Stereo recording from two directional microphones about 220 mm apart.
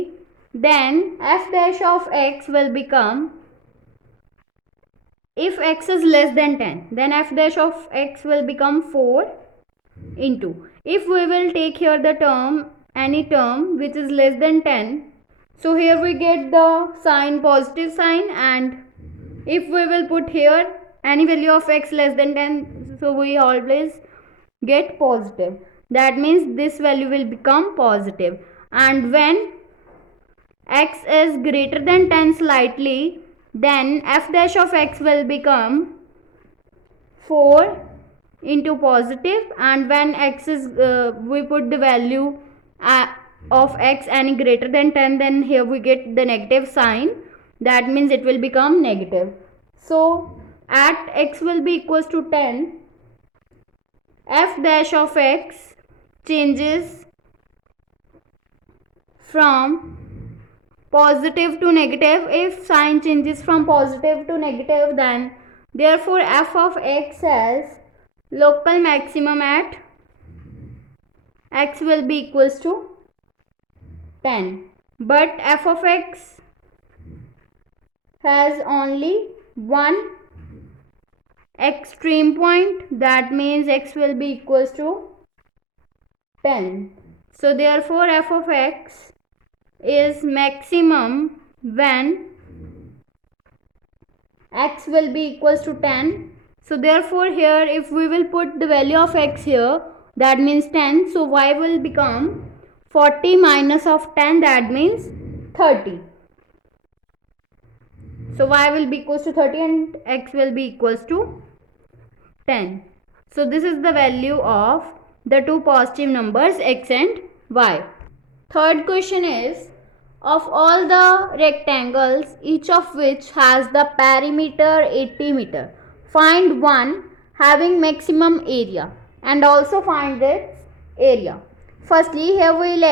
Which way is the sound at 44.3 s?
30° right (ahead or behind).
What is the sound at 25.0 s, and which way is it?
A woman's voice, 20° right (ahead or behind).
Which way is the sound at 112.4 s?
35° right (ahead or behind).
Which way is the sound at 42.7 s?
30° right (ahead or behind).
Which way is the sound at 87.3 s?
30° right (ahead or behind).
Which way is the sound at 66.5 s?
30° right (ahead or behind).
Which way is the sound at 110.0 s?
30° right (ahead or behind).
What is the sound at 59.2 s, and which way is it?
A woman's voice, 25° right (ahead or behind).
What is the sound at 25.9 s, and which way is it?
A woman's voice, 30° right (ahead or behind).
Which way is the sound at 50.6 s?
35° right (ahead or behind).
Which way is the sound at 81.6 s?
35° right (ahead or behind).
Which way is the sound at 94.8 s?
20° right (ahead or behind).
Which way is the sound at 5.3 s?
30° right (ahead or behind).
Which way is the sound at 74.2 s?
25° right (ahead or behind).